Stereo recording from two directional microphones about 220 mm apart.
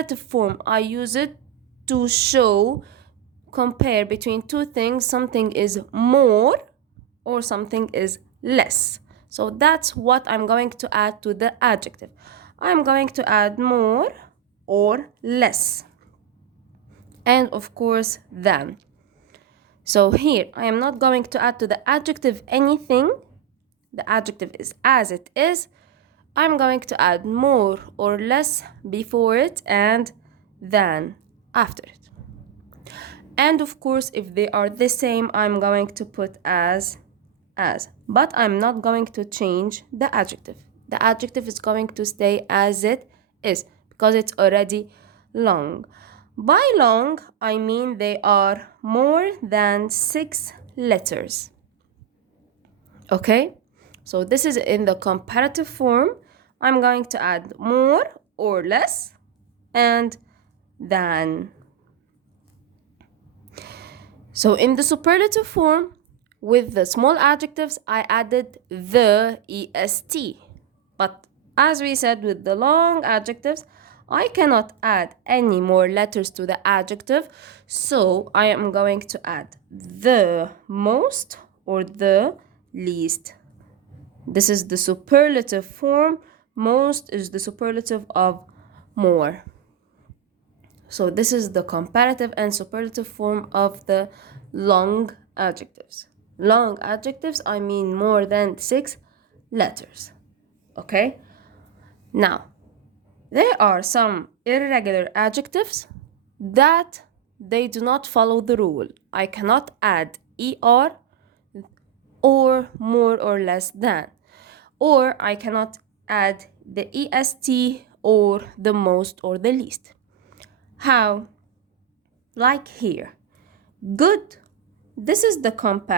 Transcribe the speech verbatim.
form. I use it to show, compare between two things. Something is more or something is less. So that's what I'm going to add to the adjective. I'm going to add more or less. And of course, than. So here, I am not going to add to the adjective anything. The adjective is as it is. I'm going to add more or less before it and than after it. And of course, if they are the same, I'm going to put as, as. But I'm not going to change the adjective. The adjective is going to stay as it is because it's already long. By long, I mean they are more than six letters. Okay? So this is in the comparative form. I'm going to add more or less and than. So in the superlative form, with the small adjectives, I added the, est. But as we said with the long adjectives, I cannot add any more letters to the adjective. So I am going to add the most or the least. This is the superlative form. Most is the superlative of more. So this is the comparative and superlative form of the long adjectives. Long adjectives, I mean more than six letters. Okay? Now, there are some irregular adjectives that they do not follow the rule. I cannot add er or more or less than. Or I cannot add the est or the most or the least. How? Like here. Good. This is the comparative.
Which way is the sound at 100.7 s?
40° right (ahead or behind).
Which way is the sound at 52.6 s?
45° right (ahead or behind).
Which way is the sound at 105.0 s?
45° right (ahead or behind).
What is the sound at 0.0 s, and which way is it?
A woman's voice, 45° right (ahead or behind).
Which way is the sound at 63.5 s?
45° right (ahead or behind).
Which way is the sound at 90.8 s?
45° right (ahead or behind).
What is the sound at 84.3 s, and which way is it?
Speech, 40° right (ahead or behind).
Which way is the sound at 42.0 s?
45° right (ahead or behind).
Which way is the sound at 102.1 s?
50° right (ahead or behind).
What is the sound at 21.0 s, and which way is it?
A woman's voice, 45° right (ahead or behind).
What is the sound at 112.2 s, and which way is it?
Speech, 45° right (ahead or behind).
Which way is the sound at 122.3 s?
45° right (ahead or behind).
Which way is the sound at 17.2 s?
45° right (ahead or behind).